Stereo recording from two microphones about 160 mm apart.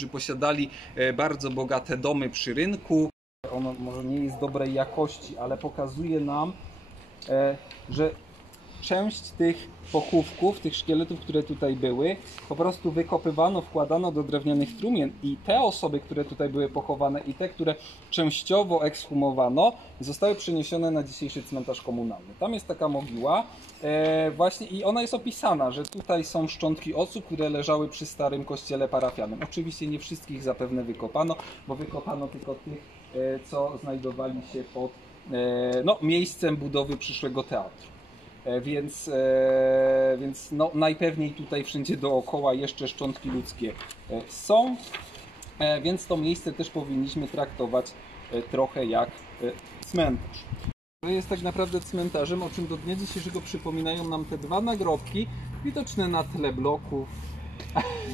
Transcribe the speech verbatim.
którzy posiadali bardzo bogate domy przy rynku. Ono może nie jest dobrej jakości, ale pokazuje nam, że część tych pochówków, tych szkieletów, które tutaj były, po prostu wykopywano, wkładano do drewnianych trumien i te osoby, które tutaj były pochowane i te, które częściowo ekshumowano, zostały przeniesione na dzisiejszy cmentarz komunalny. Tam jest taka mogiła e, właśnie i ona jest opisana, że tutaj są szczątki osób, które leżały przy starym kościele parafialnym. Oczywiście nie wszystkich zapewne wykopano, bo wykopano tylko tych, e, co znajdowali się pod e, no, miejscem budowy przyszłego teatru. Więc, e, więc no, najpewniej tutaj wszędzie dookoła jeszcze szczątki ludzkie są, e, więc to miejsce też powinniśmy traktować e, trochę jak e, cmentarz. To jest tak naprawdę cmentarzem, o czym do dnia dzisiejszego przypominają nam te dwa nagrobki widoczne na tle bloków.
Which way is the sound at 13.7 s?
10° left (ahead or behind).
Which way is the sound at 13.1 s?
30° left (ahead or behind).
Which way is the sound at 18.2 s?
10° left (ahead or behind).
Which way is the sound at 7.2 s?
35° left (ahead or behind).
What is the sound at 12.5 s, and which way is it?
Speech, 10° left (ahead or behind).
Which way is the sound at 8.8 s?
40° left (ahead or behind).